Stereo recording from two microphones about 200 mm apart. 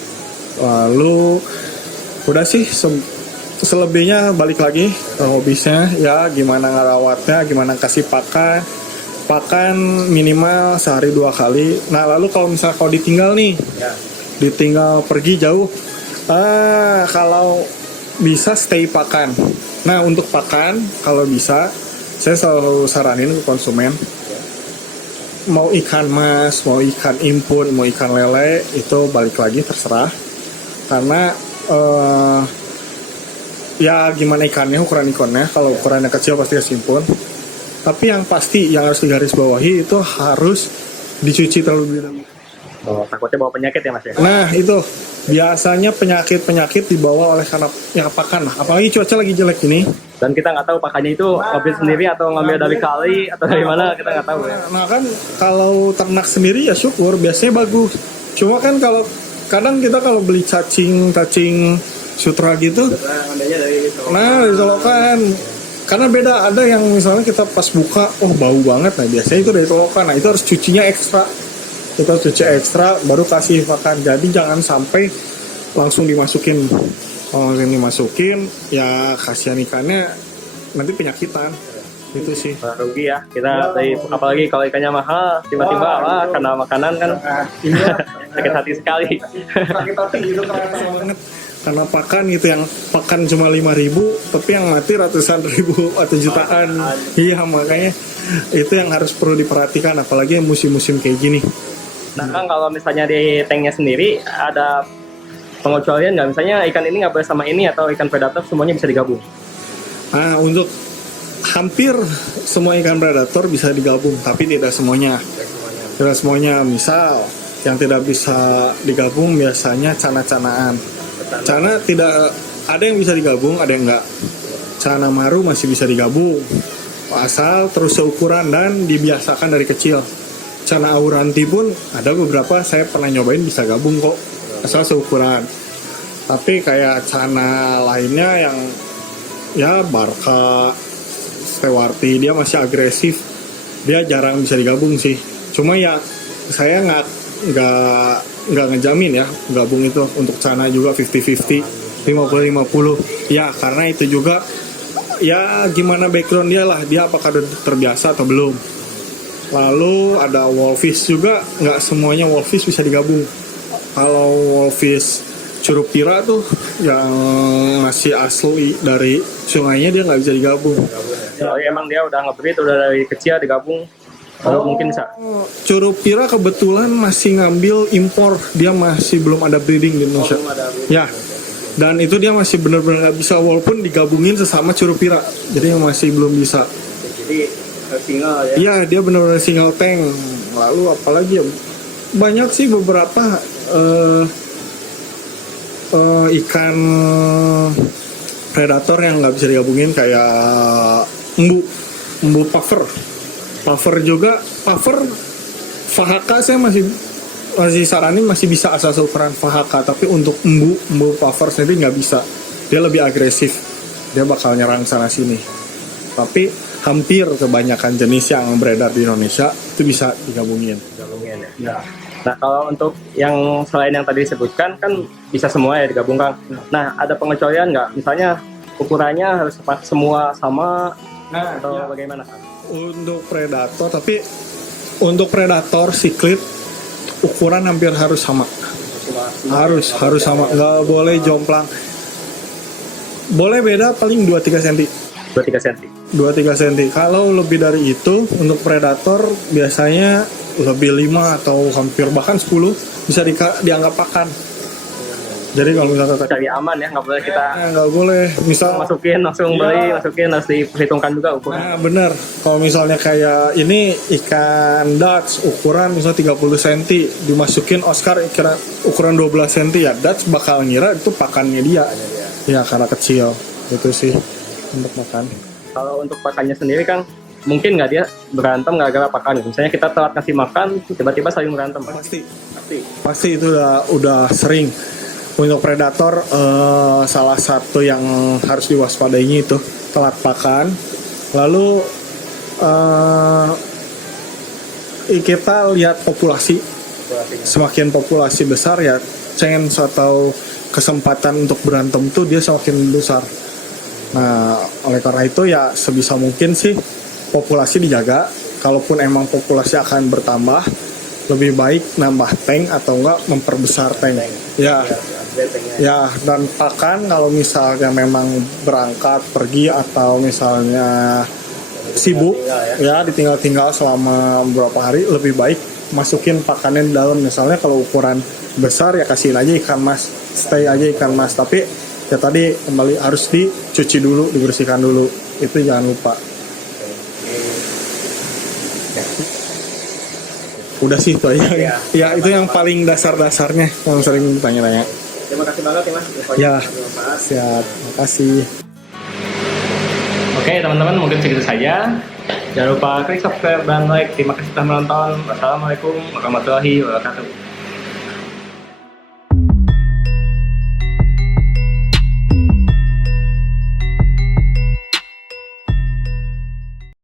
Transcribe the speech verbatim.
Lalu udah sih se- selebihnya balik lagi ke hobisnya ya, gimana ngerawatnya, gimana kasih pakan pakan minimal sehari dua kali. Nah lalu kalau misalnya kalau ditinggal nih ya, ditinggal pergi jauh, ah kalau bisa stay pakan. Nah untuk pakan kalau bisa saya selalu saranin ke konsumen, mau ikan mas, mau ikan impun, mau ikan lele, itu balik lagi terserah. Karena uh, ya gimana ikannya, ukuran ikannya, kalau ukurannya kecil pasti kesimpun. Tapi yang pasti yang harus digarisbawahi itu harus dicuci terlebih dahulu. Oh, takutnya bawa penyakit ya mas ya? Nah itu biasanya penyakit-penyakit dibawa oleh karena ya pakan, apalagi cuaca lagi jelek ini. Dan kita nggak tahu pakannya itu ngambil sendiri atau ngambil dari kali atau dari mana, kita nggak tahu ya. Nah kan kalau ternak sendiri ya syukur, biasanya bagus. Cuma kan kalau kadang kita kalau beli cacing cacing sutra gitu, nah ditolokan. Karena beda, ada yang misalnya kita pas buka, oh bau banget, nah biasanya itu dari tolokan. Nah itu harus cucinya ekstra, kita cuci ekstra baru kasih pakan. Jadi jangan sampai langsung dimasukin, kalau langsung dimasukin ya kasihan ikannya nanti penyakitan. Itu sih rugi ya kita, dari, apalagi kalau ikannya mahal tiba-tiba wah, karena makanan kan nah, ini sakit hati sekali. Sakit hati gitu kerasa banget. Karena pakan gitu, yang pakan cuma lima ribu tapi yang mati ratusan ribu atau jutaan. Oh, iya makanya itu yang harus perlu diperhatikan, apalagi musim-musim kayak gini. Nah kan kalau misalnya di tanknya sendiri ada pengecualian nggak, misalnya ikan ini nggak boleh sama ini atau ikan predator semuanya bisa digabung? Nah untuk hampir semua ikan predator bisa digabung, tapi tidak semuanya. Tidak semuanya. Misal yang tidak bisa digabung biasanya cana-canaan. Cana tidak, ada yang bisa digabung, ada yang enggak. Cana maru masih bisa digabung, asal terus seukuran dan dibiasakan dari kecil. Cana auranti pun ada beberapa saya pernah nyobain bisa gabung kok, asal seukuran. Tapi kayak cana lainnya yang ya Barca, Stewarti, dia masih agresif, dia jarang bisa digabung sih. Cuma ya saya nggak nggak nggak ngejamin ya gabung itu. Untuk cana juga fifty fifty, lima puluh lima puluh ya, karena itu juga ya gimana background dia lah, dia apakah udah terbiasa atau belum. Lalu ada wolfish juga, nggak semuanya wolfish bisa digabung. Kalau wolfish curupira tuh yang masih asli dari sungainya dia nggak bisa digabung. Oh, emang dia udah ngebreed udah dari kecil digabung. Kalau oh, mungkin bisa. Curupira kebetulan masih ngambil impor, dia masih belum ada breeding di Indonesia. Oh, ada breeding. Ya, dan itu dia masih benar-benar nggak bisa, walaupun digabungin sesama curupira, jadi masih belum bisa. Jadi single ya? Iya, dia benar-benar single tank. Lalu apalagi ya, banyak sih beberapa uh, uh, ikan predator yang nggak bisa digabungin kayak embu, embu puffer, puffer juga, puffer V H K saya masih masih saranin masih bisa asal ukuran V H K, tapi untuk embu, embu puffer sendiri nggak bisa, dia lebih agresif, dia bakal nyerang sana sini. Tapi hampir kebanyakan jenis yang beredar di Indonesia itu bisa digabungin. Digabungin ya. Ya. Nah kalau untuk yang selain yang tadi disebutkan kan bisa semua ya digabungkan. Nah ada pengecualian nggak? Misalnya ukurannya harus semua sama nah, atau ya. Bagaimana? Untuk predator, tapi untuk predator siklit ukuran hampir harus sama. Cuma, harus ya, harus sama, nggak boleh jomplang. Boleh beda paling dua sampai tiga sentimeter. dua sampai tiga sentimeter. dua sampai tiga sentimeter. Kalau lebih dari itu untuk predator biasanya lebih lima atau hampir bahkan sepuluh bisa di, dianggap pakan. Jadi kalau misalnya cari aman ya, nggak boleh kita eh, nggak boleh misal masukin langsung iya. beli masukin harus diperhitungkan juga ukuran. Nah bener, kalau misalnya kayak ini ikan Dutch ukuran misalnya tiga puluh sentimeter dimasukin Oscar kira ukuran dua belas sentimeter ya Dutch bakal ngira itu pakannya dia ya karena kecil gitu sih untuk makan. Kalau untuk pakannya sendiri kan mungkin nggak dia berantem gara-gara pakan, misalnya kita telat kasih makan tiba-tiba saling berantem. Pasti pasti pasti itu udah udah sering. Untuk predator uh, salah satu yang harus diwaspadainya itu telat pakan. Lalu uh, kita lihat populasi, semakin populasi besar ya chance atau kesempatan untuk berantem tuh dia semakin besar. Nah oleh karena itu ya sebisa mungkin sih populasi dijaga. Kalaupun emang populasi akan bertambah, lebih baik nambah tank atau enggak memperbesar tank. Ya, ya, ya dan pakan kalau misalnya memang berangkat pergi atau misalnya sibuk ya ditinggal-tinggal selama beberapa hari, lebih baik masukin pakannya dalam. Misalnya kalau ukuran besar ya kasihin aja ikan mas, stay aja ikan mas. Tapi ya tadi kembali harus dicuci dulu, dibersihkan dulu, itu jangan lupa. Udah sih itu aja ya, ya itu yang paling dasar-dasarnya yang sering tanya-tanya. Terima kasih banget ya mas. Ya, siap, terima kasih. Oke teman-teman, mungkin segitu saja. Jangan lupa klik subscribe dan like. Terima kasih telah menonton. Wassalamualaikum warahmatullahi wabarakatuh.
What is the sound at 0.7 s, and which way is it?
Speech, 55° left (ahead or behind).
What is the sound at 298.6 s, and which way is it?
Speech, 60° left (ahead or behind).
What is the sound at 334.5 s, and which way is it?
A man's voice, 60° left (ahead or behind).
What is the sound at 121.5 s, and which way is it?
Speech, 50° left (ahead or behind).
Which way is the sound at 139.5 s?
45° left (ahead or behind).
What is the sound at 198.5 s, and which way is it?
A man's voice, 50° left (ahead or behind).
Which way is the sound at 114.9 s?
45° left (ahead or behind).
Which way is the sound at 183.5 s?
50° left (ahead or behind).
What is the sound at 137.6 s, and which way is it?
Speech, 50° left (ahead or behind).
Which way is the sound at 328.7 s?
65° left (ahead or behind).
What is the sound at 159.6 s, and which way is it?
A man's voice, 50° left (ahead or behind).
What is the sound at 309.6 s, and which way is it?
Speech, 70° left (ahead or behind).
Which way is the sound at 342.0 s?
55° left (ahead or behind).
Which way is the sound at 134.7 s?
45° left (ahead or behind).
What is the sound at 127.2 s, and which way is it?
Speech, 50° left (ahead or behind).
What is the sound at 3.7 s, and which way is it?
Speech, 50° left (ahead or behind).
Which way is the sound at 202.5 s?
55° left (ahead or behind).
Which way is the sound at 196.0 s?
50° left (ahead or behind).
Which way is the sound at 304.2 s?
60° left (ahead or behind).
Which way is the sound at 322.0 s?
75° left (ahead or behind).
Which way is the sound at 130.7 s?
45° left (ahead or behind).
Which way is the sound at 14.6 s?
55° left (ahead or behind).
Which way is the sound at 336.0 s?
55° left (ahead or behind).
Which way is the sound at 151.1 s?
40° left (ahead or behind).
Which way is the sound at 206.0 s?
50° left (ahead or behind).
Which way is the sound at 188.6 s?
40° left (ahead or behind).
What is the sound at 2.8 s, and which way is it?
Speech, 65° left (ahead or behind).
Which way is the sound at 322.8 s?
45° left (ahead or behind).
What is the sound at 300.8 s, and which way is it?
Speech, 70° left (ahead or behind).